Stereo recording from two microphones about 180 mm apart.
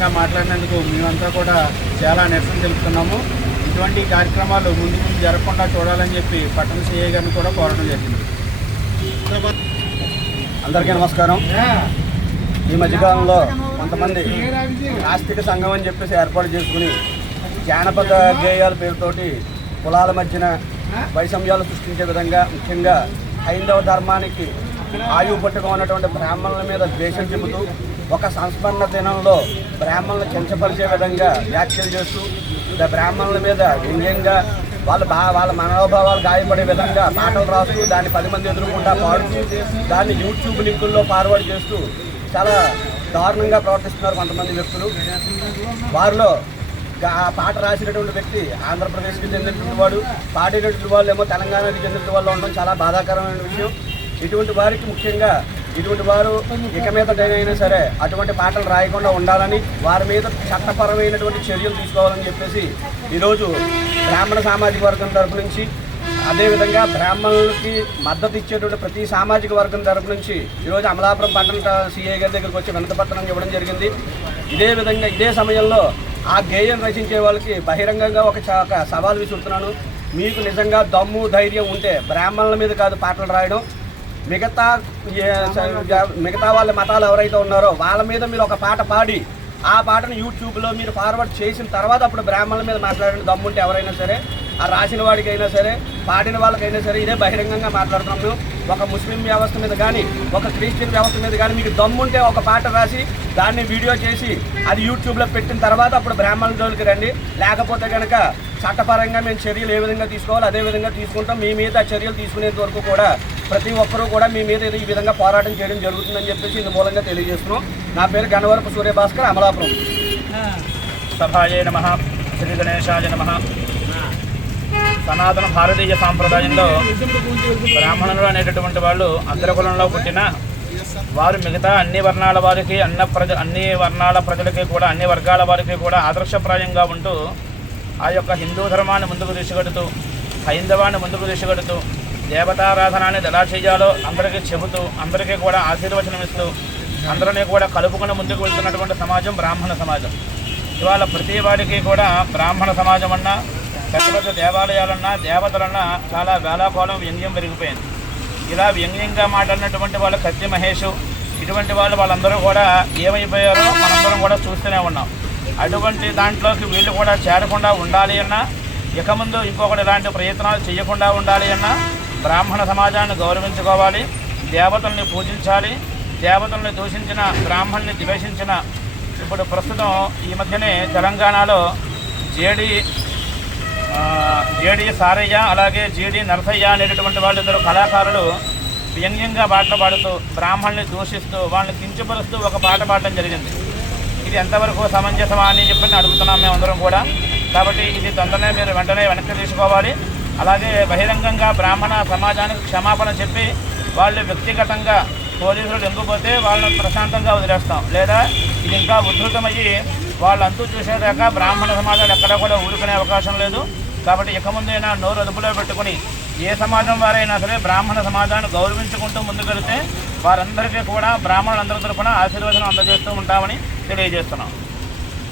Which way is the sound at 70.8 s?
20° left (ahead or behind).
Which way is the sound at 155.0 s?
Centre (ahead or behind).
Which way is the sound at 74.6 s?
25° left (ahead or behind).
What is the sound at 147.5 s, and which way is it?
Speech, 5° left (ahead or behind).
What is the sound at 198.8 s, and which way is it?
Speech, 5° right (ahead or behind).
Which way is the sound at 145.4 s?
Centre (ahead or behind).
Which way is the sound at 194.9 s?
5° right (ahead or behind).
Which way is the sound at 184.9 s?
5° right (ahead or behind).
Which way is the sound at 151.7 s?
Centre (ahead or behind).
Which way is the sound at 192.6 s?
5° right (ahead or behind).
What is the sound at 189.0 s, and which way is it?
Speech, 5° right (ahead or behind).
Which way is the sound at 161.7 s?
5° right (ahead or behind).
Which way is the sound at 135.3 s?
Centre (ahead or behind).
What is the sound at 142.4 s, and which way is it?
Speech, centre (ahead or behind).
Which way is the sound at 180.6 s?
Centre (ahead or behind).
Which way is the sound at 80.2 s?
20° left (ahead or behind).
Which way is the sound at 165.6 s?
Centre (ahead or behind).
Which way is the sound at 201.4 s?
5° right (ahead or behind).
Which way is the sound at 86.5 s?
20° left (ahead or behind).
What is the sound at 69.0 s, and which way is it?
A man's voice, 20° left (ahead or behind).